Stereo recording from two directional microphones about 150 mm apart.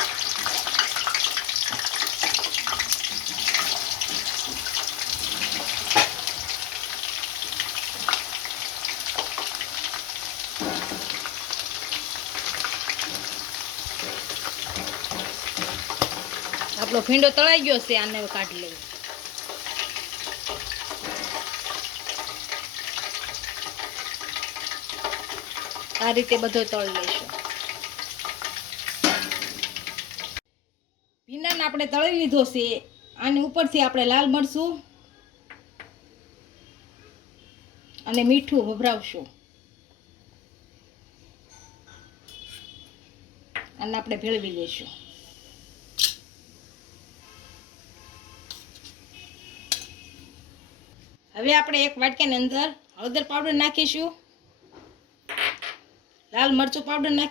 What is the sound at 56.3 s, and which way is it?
A woman's voice, 55° right (ahead or behind).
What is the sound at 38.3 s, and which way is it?
Speech, 60° right (ahead or behind).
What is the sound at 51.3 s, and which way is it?
A woman's voice, 50° right (ahead or behind).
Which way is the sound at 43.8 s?
55° right (ahead or behind).